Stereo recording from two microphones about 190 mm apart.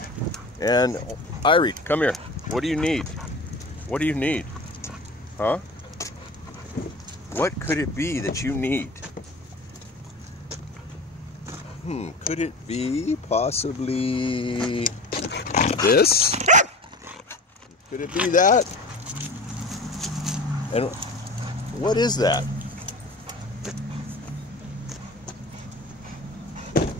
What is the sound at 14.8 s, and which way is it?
Speech, 55° left (ahead or behind).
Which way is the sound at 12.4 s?
35° left (ahead or behind).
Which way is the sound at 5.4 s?
15° left (ahead or behind).